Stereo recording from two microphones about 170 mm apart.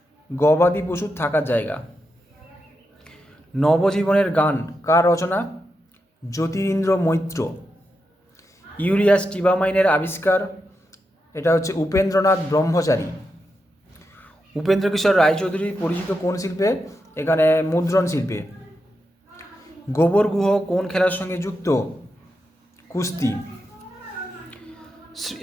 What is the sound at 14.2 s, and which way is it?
A man's voice, centre (ahead or behind).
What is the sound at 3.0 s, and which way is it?
A man's voice, 5° left (ahead or behind).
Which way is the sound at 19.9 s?
10° left (ahead or behind).